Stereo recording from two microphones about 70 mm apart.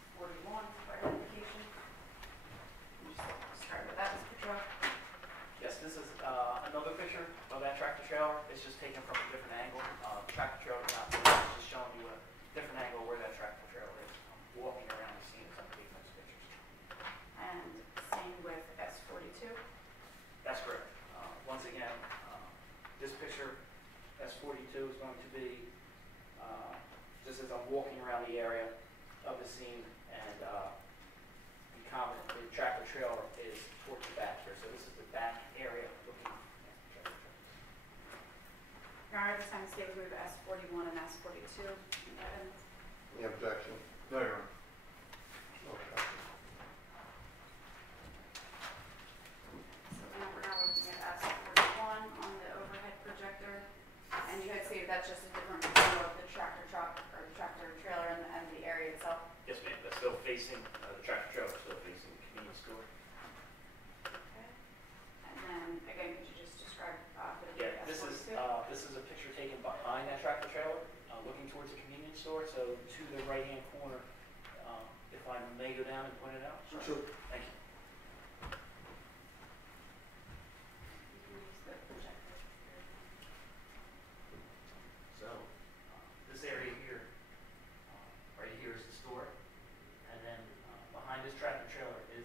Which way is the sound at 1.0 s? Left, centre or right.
Left.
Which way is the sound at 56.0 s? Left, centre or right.
Centre.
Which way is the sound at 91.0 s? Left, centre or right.
Left.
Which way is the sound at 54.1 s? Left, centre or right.
Centre.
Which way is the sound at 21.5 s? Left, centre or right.
Left.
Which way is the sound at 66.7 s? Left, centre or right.
Centre.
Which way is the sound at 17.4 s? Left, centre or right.
Left.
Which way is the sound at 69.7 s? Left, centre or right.
Left.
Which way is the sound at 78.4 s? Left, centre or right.
Left.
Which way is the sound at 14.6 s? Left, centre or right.
Left.